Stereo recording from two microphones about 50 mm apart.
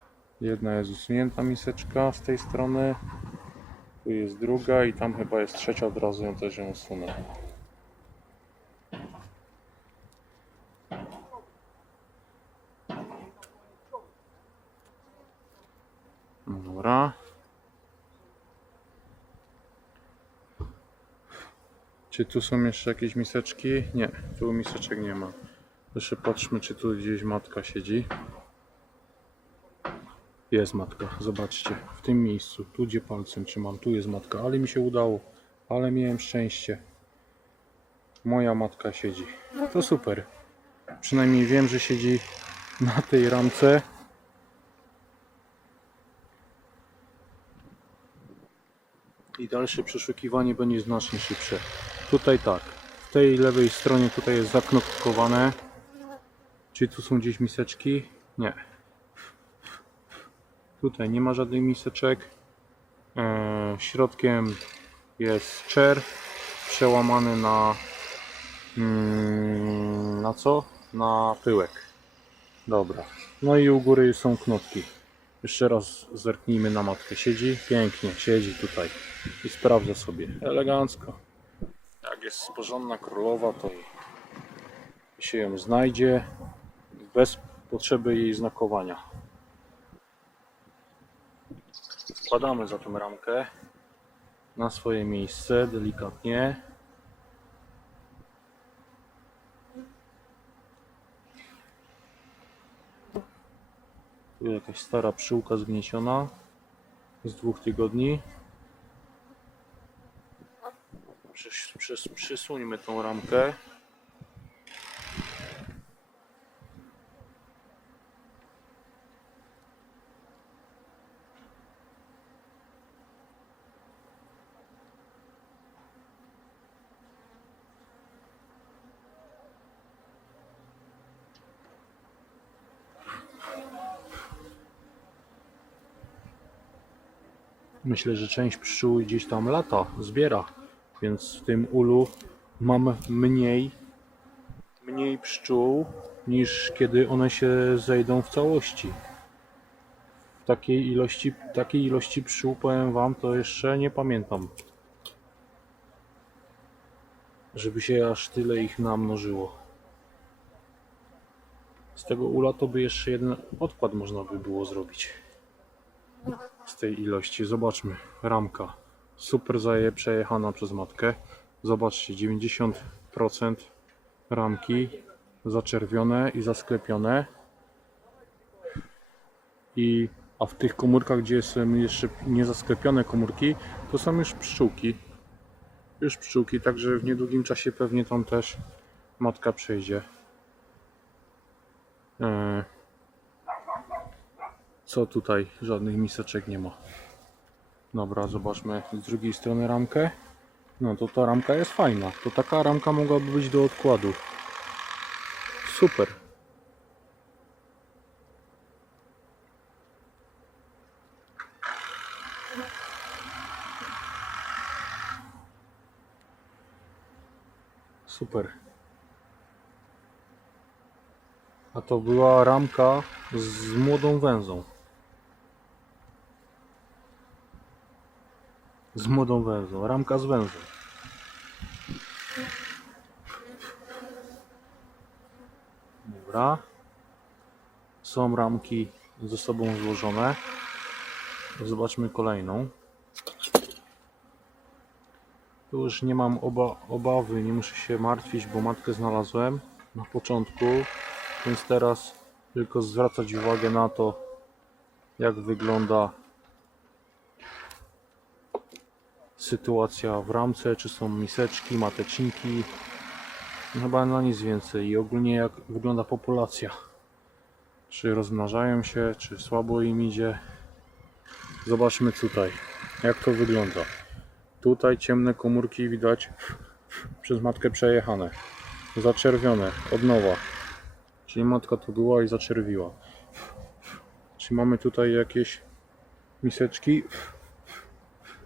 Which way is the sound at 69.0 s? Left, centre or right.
Centre.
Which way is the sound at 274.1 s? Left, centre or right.
Right.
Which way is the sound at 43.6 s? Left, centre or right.
Right.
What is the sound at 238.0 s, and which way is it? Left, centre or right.
Speech, right.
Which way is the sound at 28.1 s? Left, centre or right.
Right.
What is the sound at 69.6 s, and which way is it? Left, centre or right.
Music, centre.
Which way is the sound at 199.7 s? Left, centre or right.
Right.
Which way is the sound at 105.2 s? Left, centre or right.
Right.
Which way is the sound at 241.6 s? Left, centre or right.
Right.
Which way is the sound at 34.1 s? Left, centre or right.
Right.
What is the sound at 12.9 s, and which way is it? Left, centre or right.
Cupboard open or close, centre.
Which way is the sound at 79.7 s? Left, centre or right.
Right.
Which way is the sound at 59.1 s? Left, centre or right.
Right.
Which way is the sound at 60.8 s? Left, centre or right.
Right.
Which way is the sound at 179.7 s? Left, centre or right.
Right.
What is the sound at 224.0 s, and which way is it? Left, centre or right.
Speech, right.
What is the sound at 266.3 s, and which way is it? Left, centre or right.
Speech, right.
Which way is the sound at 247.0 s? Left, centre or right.
Right.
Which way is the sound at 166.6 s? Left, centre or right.
Right.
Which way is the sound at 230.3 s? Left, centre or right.
Centre.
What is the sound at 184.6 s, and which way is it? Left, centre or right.
Speech, right.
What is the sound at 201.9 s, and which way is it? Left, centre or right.
Speech, centre.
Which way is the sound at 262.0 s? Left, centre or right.
Right.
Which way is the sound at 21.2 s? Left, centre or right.
Right.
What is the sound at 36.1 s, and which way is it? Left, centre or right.
Speech, right.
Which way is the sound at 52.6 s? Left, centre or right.
Centre.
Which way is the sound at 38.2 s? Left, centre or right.
Right.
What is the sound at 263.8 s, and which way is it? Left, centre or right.
Speech, right.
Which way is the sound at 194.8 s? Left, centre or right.
Right.